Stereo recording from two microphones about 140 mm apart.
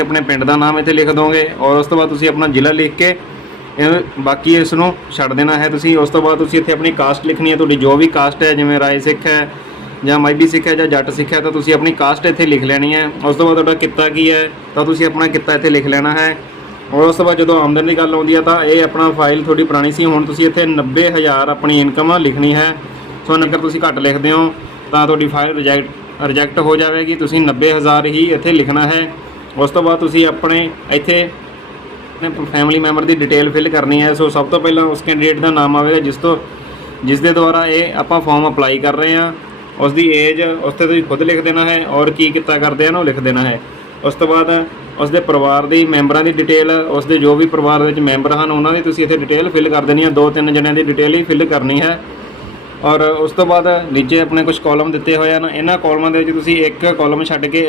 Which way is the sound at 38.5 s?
40° left (ahead or behind).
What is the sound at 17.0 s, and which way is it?
Speech, 35° left (ahead or behind).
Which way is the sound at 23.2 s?
30° left (ahead or behind).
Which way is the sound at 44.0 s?
50° left (ahead or behind).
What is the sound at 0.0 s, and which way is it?
Speech, 30° left (ahead or behind).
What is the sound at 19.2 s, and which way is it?
A man's voice, 35° left (ahead or behind).